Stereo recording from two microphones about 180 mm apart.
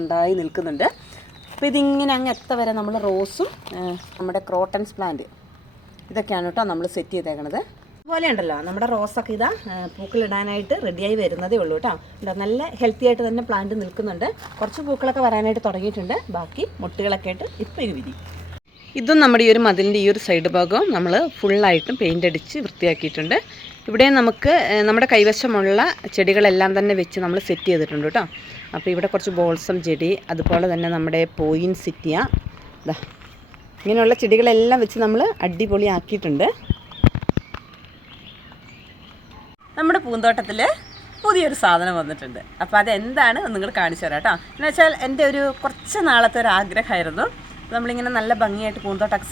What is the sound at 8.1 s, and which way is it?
A woman's voice, 45° right (ahead or behind).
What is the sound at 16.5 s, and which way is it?
Speech, 30° right (ahead or behind).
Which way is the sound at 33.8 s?
10° right (ahead or behind).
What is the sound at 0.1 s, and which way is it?
A woman's voice, 20° left (ahead or behind).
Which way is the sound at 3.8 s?
20° left (ahead or behind).